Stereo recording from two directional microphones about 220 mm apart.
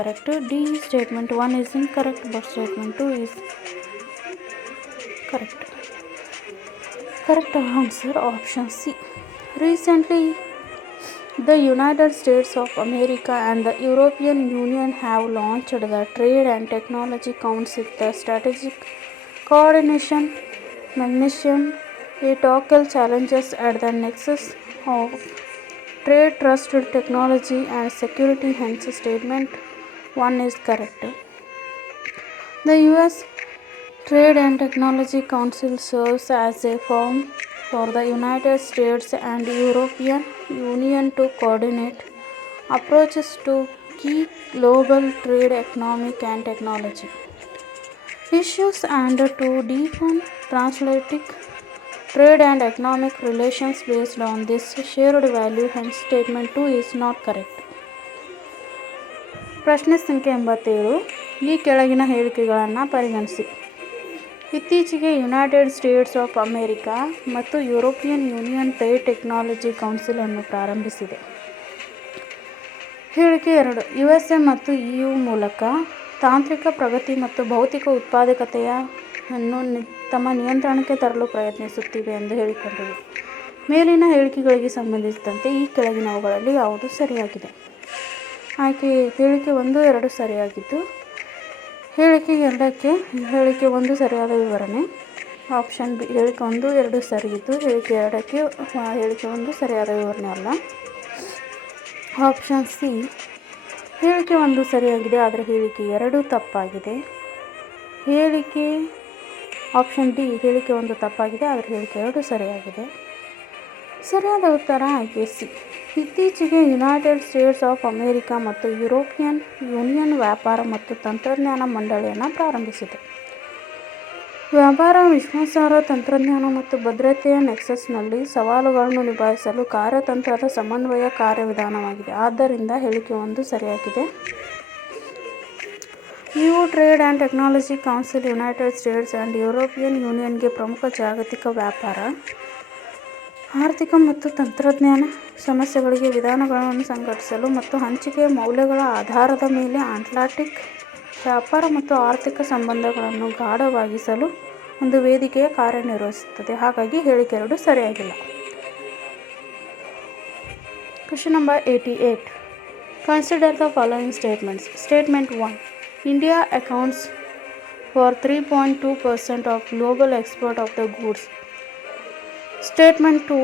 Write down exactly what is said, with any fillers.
correct. D statement one is incorrect, but statement two is correct. Correct answer option C. Recently, the United States of America and the European Union have launched the Trade and Technology Council, the strategic coordination mechanism. It tackles challenges at the nexus of trade, trust, technology, and security. Hence, statement one is correct. The U S Trade and Technology Council serves as a forum for the United States and European Union to coordinate approaches to key global trade, economic, and technology issues and to deepen transatlantic trade and economic relations based on this shared value. Hence, statement two is not correct. ಪ್ರಶ್ನೆ ಸಂಖ್ಯೆ ಎಂಬತ್ತೇಳು. ಈ ಕೆಳಗಿನ ಹೇಳಿಕೆಗಳನ್ನು ಪರಿಗಣಿಸಿ. ಇತ್ತೀಚೆಗೆ United States of America ಮತ್ತು European union trade technology council ಅನ್ನು ಪ್ರಾರಂಭಿಸಿದೆ. ಹೇಳಿಕೆ ಎರಡು. ಯು ಎಸ್ ಎ ಮತ್ತು ಇ ಯು ಮೂಲಕ ತಾಂತ್ರಿಕ ಪ್ರಗತಿ ಮತ್ತು ಭೌತಿಕ ಉತ್ಪಾದಕತೆಯನ್ನು ತಮ್ಮ ನಿಯಂತ್ರಣಕ್ಕೆ ತರಲು ಪ್ರಯತ್ನಿಸುತ್ತಿವೆ ಎಂದು ಹೇಳಿಕೊಂಡಿವೆ. ಮೇಲಿನ ಹೇಳಿಕೆಗಳಿಗೆ ಸಂಬಂಧಿಸಿದಂತೆ ಈ ಕೆಳಗಿನವುಗಳಲ್ಲಿ ಯಾವುದು ಸರಿಯಾಗಿದೆ? ಆಯ್ಕೆ ಹೇಳಿಕೆ ಒಂದು ಎರಡು ಸರಿಯಾಗಿದ್ದು, ಹೇಳಿಕೆ ಎರಡಕ್ಕೆ ಹೇಳಿಕೆ ಒಂದು ಸರಿಯಾದ ವಿವರಣೆ. ಆಪ್ಷನ್ ಬಿ ಹೇಳಿಕೆ ಒಂದು ಎರಡು ಸರಿಯಿದ್ದು, ಹೇಳಿಕೆ ಎರಡಕ್ಕೆ ಹೇಳಿಕೆ ಒಂದು ಸರಿಯಾದ ವಿವರಣೆ ಅಲ್ಲ. ಆಪ್ಷನ್ ಸಿ ಹೇಳಿಕೆ ಒಂದು ಸರಿಯಾಗಿದೆ ಆದರೆ ಹೇಳಿಕೆ ಎರಡು ತಪ್ಪಾಗಿದೆ. ಹೇಳಿಕೆ ಆಪ್ಷನ್ ಡಿ ಹೇಳಿಕೆ ಒಂದು ತಪ್ಪಾಗಿದೆ ಆದರೆ ಹೇಳಿಕೆ ಎರಡು ಸರಿಯಾಗಿದೆ. ಸರಿಯಾದ ಉತ್ತರ ಆಯ್ಕೆ ಸಿ. ಇತ್ತೀಚೆಗೆ ಯುನೈಟೆಡ್ ಸ್ಟೇಟ್ಸ್ ಆಫ್ ಅಮೇರಿಕಾ ಮತ್ತು ಯುರೋಪಿಯನ್ ಯೂನಿಯನ್ ವ್ಯಾಪಾರ ಮತ್ತು ತಂತ್ರಜ್ಞಾನ ಮಂಡಳಿಯನ್ನು ಪ್ರಾರಂಭಿಸಿದೆ. ವ್ಯಾಪಾರ, ವಿಶ್ವಾಸಾರ್ಹ ತಂತ್ರಜ್ಞಾನ ಮತ್ತು ಭದ್ರತೆಯ ನೆಕ್ಸಸ್ನಲ್ಲಿ ಸವಾಲುಗಳನ್ನು ನಿಭಾಯಿಸಲು ಕಾರ್ಯತಂತ್ರದ ಸಮನ್ವಯ ಕಾರ್ಯವಿಧಾನವಾಗಿದೆ. ಆದ್ದರಿಂದ ಹೇಳಿಕೆ ಒಂದು ಸರಿಯಾಗಿದೆ. You trade and technology council United States and European ಯೂನಿಯನ್ಗೆ ಪ್ರಮುಖ ಜಾಗತಿಕ ವ್ಯಾಪಾರ, ಆರ್ಥಿಕ ಮತ್ತು ತಂತ್ರಜ್ಞಾನ ಸಮಸ್ಯೆಗಳಿಗೆ ವಿಧಾನಗಳನ್ನು ಸಂಘಟಿಸಲು ಮತ್ತು ಹಂಚಿಕೆಯ ಮೌಲ್ಯಗಳ ಆಧಾರದ ಮೇಲೆ ಅಟ್ಲಾಂಟಿಕ್ ವ್ಯಾಪಾರ ಮತ್ತು ಆರ್ಥಿಕ ಸಂಬಂಧಗಳನ್ನು ಗಾಢವಾಗಿಸಲು ಒಂದು ವೇದಿಕೆಯ ಕಾರ್ಯನಿರ್ವಹಿಸುತ್ತದೆ. ಹಾಗಾಗಿ ಹೇಳಿಕೆ ಎರಡು ಸರಿಯಾಗಿಲ್ಲ. Question number eighty eight. Consider the following statements. Statement one. India accounts for three point two percent of global export of the goods. Statement two.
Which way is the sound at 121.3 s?
10° left (ahead or behind).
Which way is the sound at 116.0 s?
15° left (ahead or behind).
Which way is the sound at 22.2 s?
15° left (ahead or behind).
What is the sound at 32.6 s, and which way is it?
A woman's voice, 15° left (ahead or behind).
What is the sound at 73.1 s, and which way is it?
Speech, 5° left (ahead or behind).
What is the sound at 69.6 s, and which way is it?
Speech, 10° right (ahead or behind).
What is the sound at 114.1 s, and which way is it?
Speech, 10° left (ahead or behind).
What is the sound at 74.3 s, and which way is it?
Speech, centre (ahead or behind).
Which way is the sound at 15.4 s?
15° left (ahead or behind).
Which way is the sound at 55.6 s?
50° left (ahead or behind).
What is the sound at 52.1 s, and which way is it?
Music, 15° left (ahead or behind).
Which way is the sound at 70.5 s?
15° left (ahead or behind).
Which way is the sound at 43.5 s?
15° left (ahead or behind).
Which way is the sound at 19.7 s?
10° left (ahead or behind).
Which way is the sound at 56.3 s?
20° left (ahead or behind).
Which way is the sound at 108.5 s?
10° left (ahead or behind).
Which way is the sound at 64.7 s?
15° right (ahead or behind).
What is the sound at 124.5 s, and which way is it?
Speech, 10° left (ahead or behind).